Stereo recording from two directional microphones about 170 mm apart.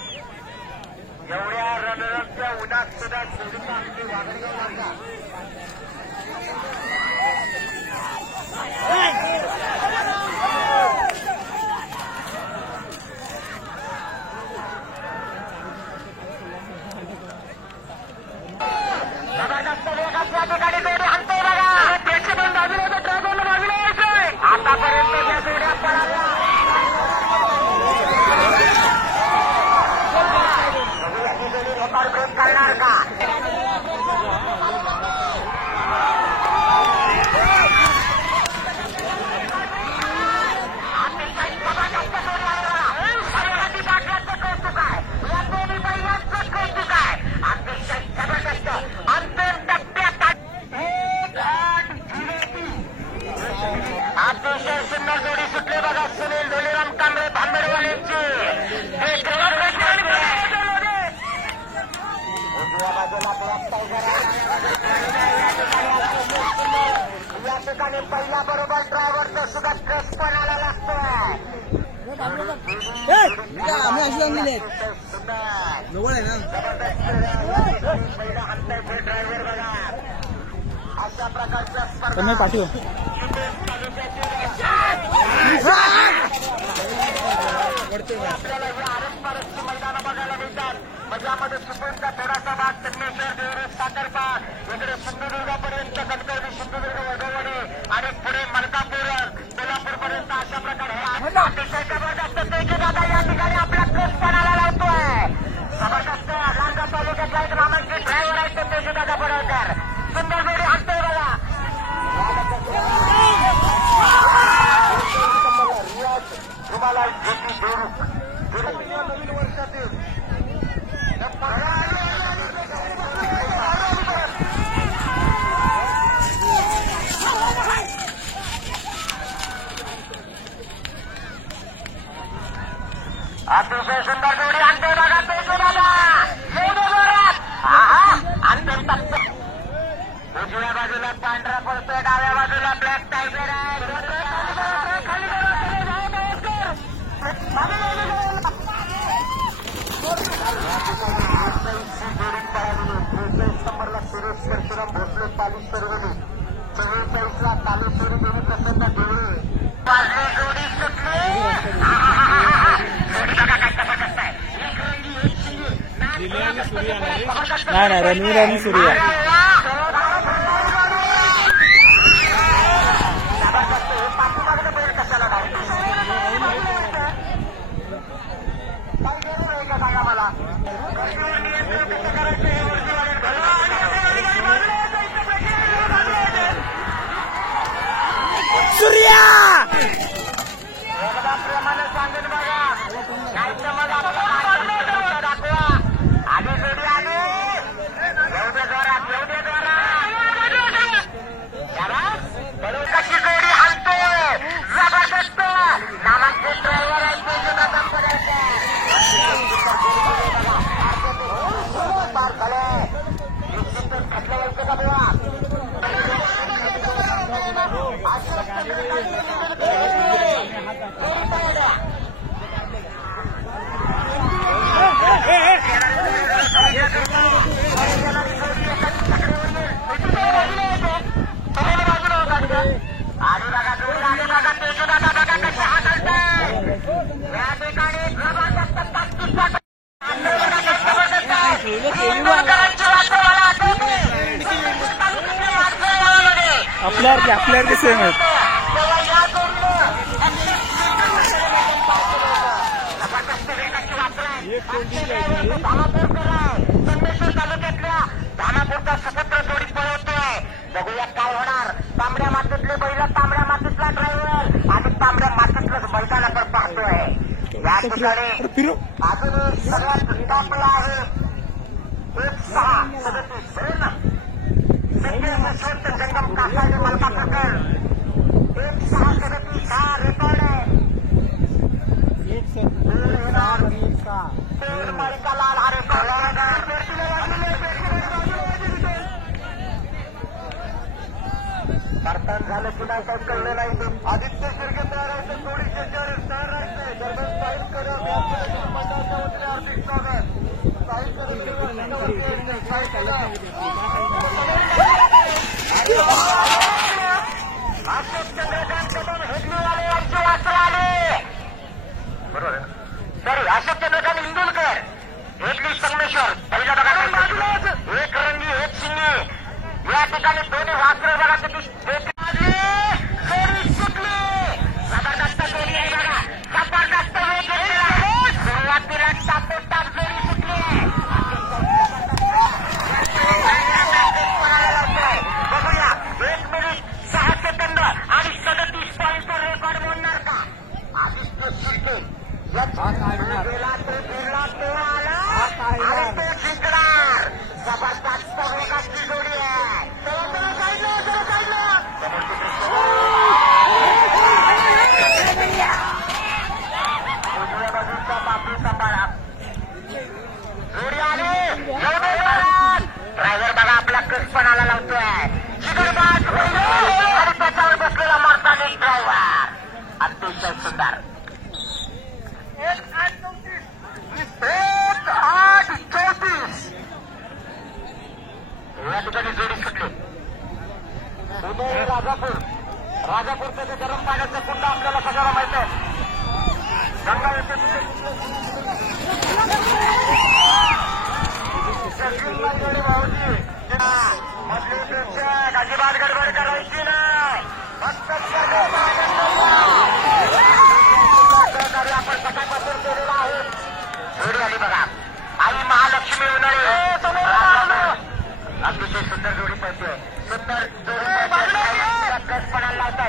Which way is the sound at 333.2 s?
85° right.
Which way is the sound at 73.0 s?
40° right (ahead or behind).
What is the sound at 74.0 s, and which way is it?
Speech, 35° left (ahead or behind).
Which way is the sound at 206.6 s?
10° right (ahead or behind).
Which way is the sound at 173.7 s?
20° right (ahead or behind).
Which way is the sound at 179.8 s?
20° right (ahead or behind).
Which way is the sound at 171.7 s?
80° right.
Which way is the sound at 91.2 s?
Centre (ahead or behind).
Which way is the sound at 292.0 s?
20° right (ahead or behind).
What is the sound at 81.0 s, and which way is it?
Speech, 20° right (ahead or behind).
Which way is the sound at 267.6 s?
15° right (ahead or behind).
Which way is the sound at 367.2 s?
Centre (ahead or behind).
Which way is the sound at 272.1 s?
20° right (ahead or behind).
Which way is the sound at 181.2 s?
15° right (ahead or behind).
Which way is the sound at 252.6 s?
Centre (ahead or behind).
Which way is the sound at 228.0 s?
15° right (ahead or behind).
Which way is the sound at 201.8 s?
Centre (ahead or behind).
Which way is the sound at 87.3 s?
Centre (ahead or behind).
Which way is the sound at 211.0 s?
25° right (ahead or behind).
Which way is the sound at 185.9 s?
15° right (ahead or behind).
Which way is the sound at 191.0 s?
15° right (ahead or behind).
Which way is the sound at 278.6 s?
15° right (ahead or behind).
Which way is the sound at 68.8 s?
20° right (ahead or behind).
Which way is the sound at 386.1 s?
45° left (ahead or behind).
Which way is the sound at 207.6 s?
20° right (ahead or behind).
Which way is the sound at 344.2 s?
20° right (ahead or behind).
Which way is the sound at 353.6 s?
35° left (ahead or behind).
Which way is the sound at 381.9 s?
10° right (ahead or behind).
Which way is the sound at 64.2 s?
70° right (ahead or behind).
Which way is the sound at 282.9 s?
20° right (ahead or behind).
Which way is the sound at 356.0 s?
Centre (ahead or behind).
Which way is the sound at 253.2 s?
5° right (ahead or behind).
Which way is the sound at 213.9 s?
30° right (ahead or behind).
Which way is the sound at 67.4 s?
20° right (ahead or behind).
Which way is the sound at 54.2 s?
Centre (ahead or behind).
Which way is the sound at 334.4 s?
20° right (ahead or behind).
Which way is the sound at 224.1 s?
50° right (ahead or behind).